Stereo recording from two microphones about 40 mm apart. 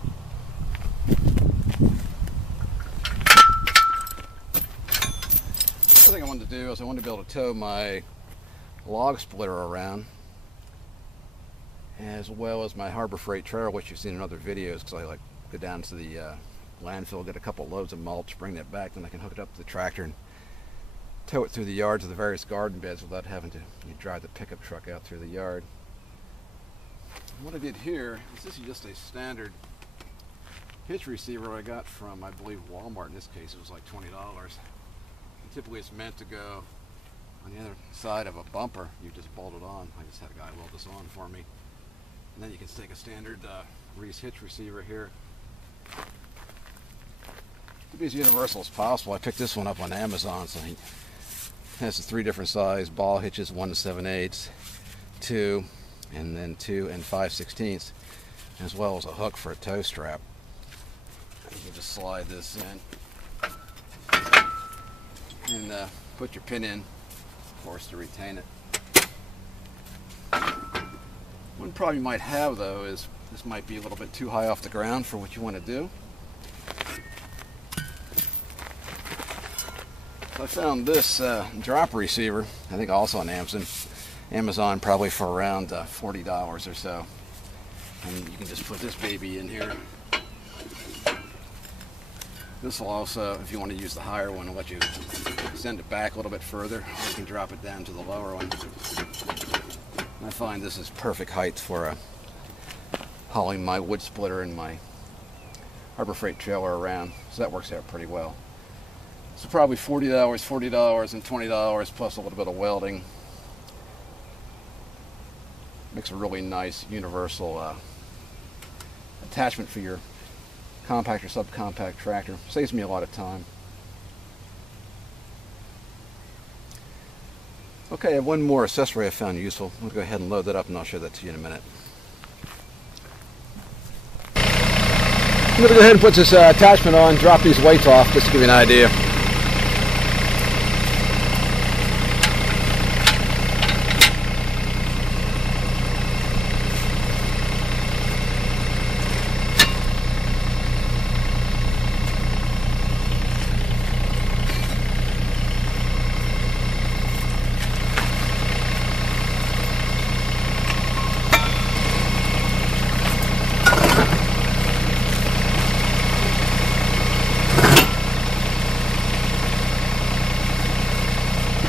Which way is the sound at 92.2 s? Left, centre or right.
Centre.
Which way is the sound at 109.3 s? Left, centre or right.
Centre.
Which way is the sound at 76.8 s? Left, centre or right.
Centre.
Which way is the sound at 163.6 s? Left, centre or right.
Centre.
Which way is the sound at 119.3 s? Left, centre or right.
Centre.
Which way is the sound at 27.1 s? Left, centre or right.
Right.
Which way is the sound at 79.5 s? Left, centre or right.
Right.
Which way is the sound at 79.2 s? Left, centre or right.
Right.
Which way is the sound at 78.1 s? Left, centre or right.
Centre.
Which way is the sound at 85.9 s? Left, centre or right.
Centre.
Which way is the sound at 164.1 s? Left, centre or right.
Left.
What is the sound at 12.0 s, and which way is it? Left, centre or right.
Speech, centre.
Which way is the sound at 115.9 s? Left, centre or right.
Centre.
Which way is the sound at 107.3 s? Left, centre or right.
Centre.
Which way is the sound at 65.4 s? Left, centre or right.
Centre.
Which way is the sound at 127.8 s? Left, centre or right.
Centre.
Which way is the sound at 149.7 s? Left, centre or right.
Centre.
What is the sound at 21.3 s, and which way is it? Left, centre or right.
Speech, right.